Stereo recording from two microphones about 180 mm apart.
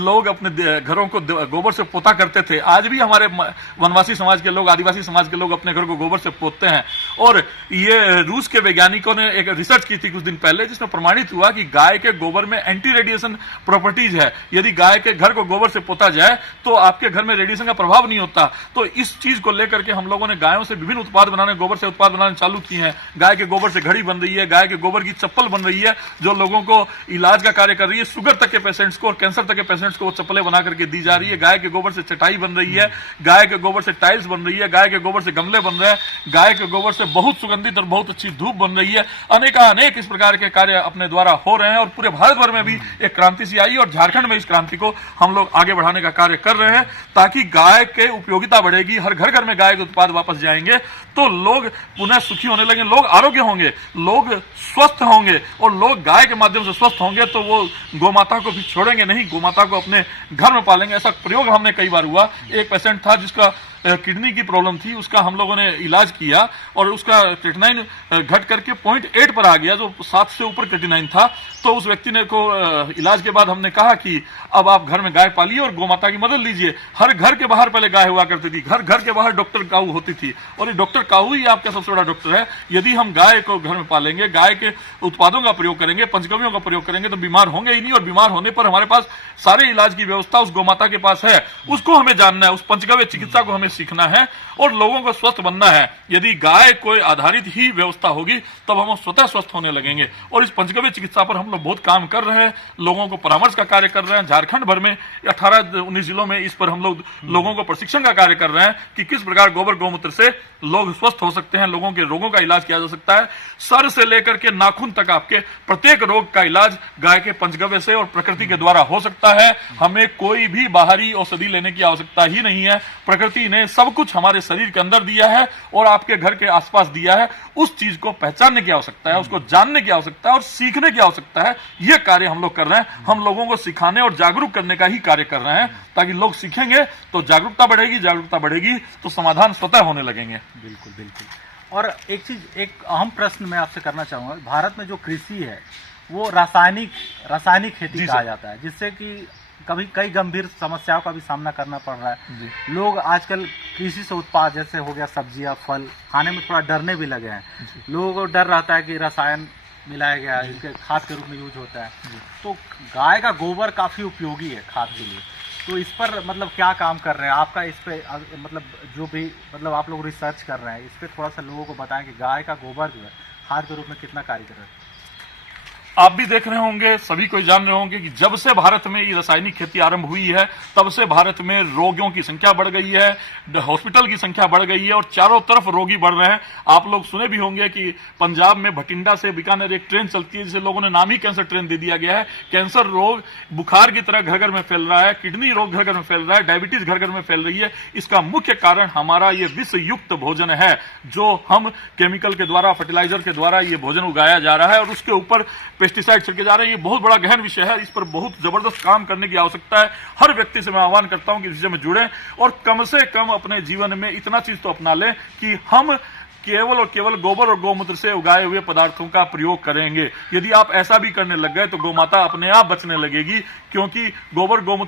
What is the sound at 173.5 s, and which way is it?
Speech, 20° left (ahead or behind).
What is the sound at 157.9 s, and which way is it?
Speech, 10° left (ahead or behind).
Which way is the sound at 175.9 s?
10° right (ahead or behind).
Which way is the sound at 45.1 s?
15° right (ahead or behind).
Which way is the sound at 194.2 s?
20° right (ahead or behind).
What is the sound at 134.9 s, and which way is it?
A man's voice, 20° right (ahead or behind).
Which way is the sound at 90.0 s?
20° right (ahead or behind).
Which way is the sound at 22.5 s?
25° right (ahead or behind).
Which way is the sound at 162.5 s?
5° left (ahead or behind).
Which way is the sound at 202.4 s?
20° right (ahead or behind).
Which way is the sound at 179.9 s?
20° right (ahead or behind).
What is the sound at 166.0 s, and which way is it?
Speech, 5° left (ahead or behind).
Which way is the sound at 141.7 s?
15° left (ahead or behind).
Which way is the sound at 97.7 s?
25° right (ahead or behind).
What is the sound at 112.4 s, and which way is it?
A man's voice, 20° right (ahead or behind).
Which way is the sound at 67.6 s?
25° right (ahead or behind).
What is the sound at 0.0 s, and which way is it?
A man's voice, 20° right (ahead or behind).